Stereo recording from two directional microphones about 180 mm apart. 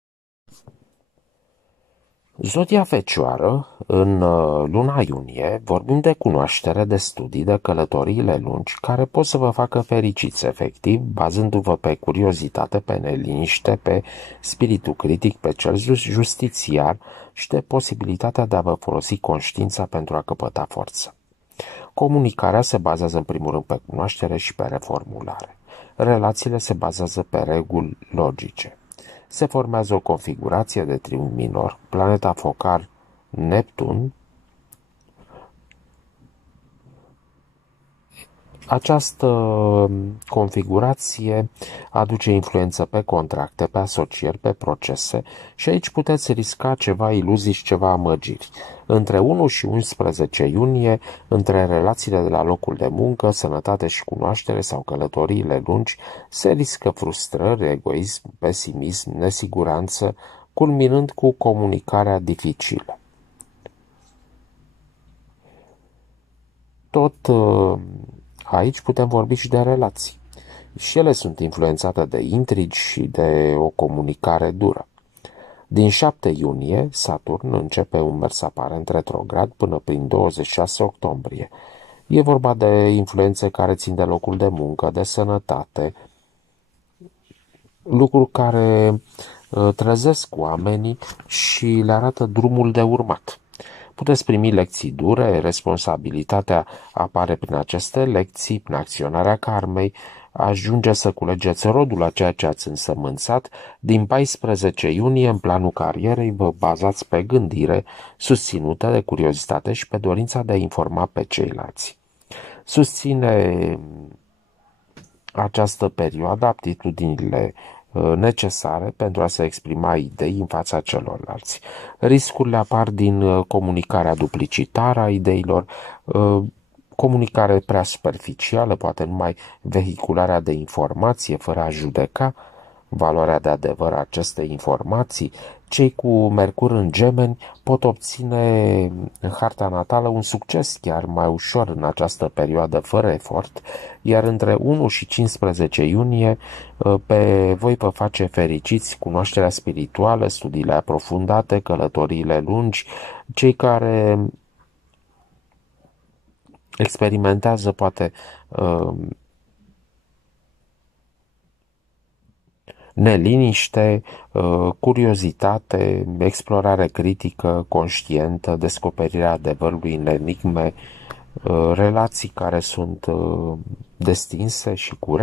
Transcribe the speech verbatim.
Zodia Fecioară, în luna iunie, vorbim de cunoaștere, de studii, de călătoriile lungi, care pot să vă facă fericiți, efectiv, bazându-vă pe curiozitate, pe neliniște, pe spiritul critic, pe cel justițiar și de posibilitatea de a vă folosi conștiința pentru a căpăta forță. Comunicarea se bazează în primul rând pe cunoaștere și pe reformulare. Relațiile se bazează pe reguli logice. Se formează o configurație de triunghi minor, planeta focar Neptun. Această configurație aduce influență pe contracte, pe asocieri, pe procese și aici puteți risca ceva iluzii și ceva amăgiri. Între unu și unsprezece iunie, între relațiile de la locul de muncă, sănătate și cunoaștere sau călătoriile lungi, se riscă frustrări, egoism, pesimism, nesiguranță, culminând cu comunicarea dificilă. Tot aici putem vorbi și de relații. Și ele sunt influențate de intrigi și de o comunicare dură. Din șapte iunie, Saturn începe un mers aparent retrograd până prin douăzeci și șase octombrie. E vorba de influențe care țin de locul de muncă, de sănătate, lucruri care trezesc oamenii și le arată drumul de urmat. Puteți primi lecții dure, responsabilitatea apare prin aceste lecții, prin acționarea karmei, ajunge să culegeți rodul a ceea ce ați însămânțat. Din paisprezece iunie, în planul carierei, vă bazați pe gândire susținută de curiozitate și pe dorința de a informa pe ceilalți. Susține această perioadă aptitudinile necesare pentru a se exprima idei în fața celorlalți. Riscurile apar din comunicarea duplicitară a ideilor, comunicare prea superficială, poate numai vehicularea de informație fără a judeca valoarea de adevăr a acestei informații. Cei cu Mercur în Gemeni pot obține în harta natală un succes chiar mai ușor în această perioadă fără efort, iar între unu și cincisprezece iunie pe voi vă face fericiți cunoașterea spirituală, studiile aprofundate, călătoriile lungi. Cei care experimentează poate neliniște, curiozitate, explorare critică, conștientă, descoperirea adevărului în enigme, relații care sunt destinse și cu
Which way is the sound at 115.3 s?
15° left (ahead or behind).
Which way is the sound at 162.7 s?
15° left (ahead or behind).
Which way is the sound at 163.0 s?
15° left (ahead or behind).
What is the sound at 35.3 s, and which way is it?
Biting, 15° left (ahead or behind).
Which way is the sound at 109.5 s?
10° left (ahead or behind).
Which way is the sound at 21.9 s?
15° left (ahead or behind).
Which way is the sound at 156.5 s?
15° left (ahead or behind).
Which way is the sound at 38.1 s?
15° left (ahead or behind).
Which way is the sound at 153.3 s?
10° left (ahead or behind).